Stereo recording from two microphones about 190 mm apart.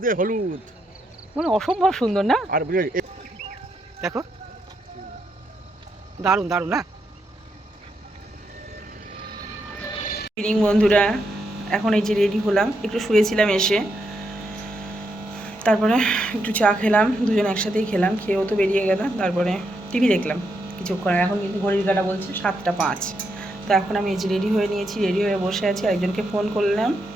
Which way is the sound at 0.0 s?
45° right (ahead or behind).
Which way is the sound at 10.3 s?
5° left (ahead or behind).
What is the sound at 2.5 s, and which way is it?
Speech, 50° right (ahead or behind).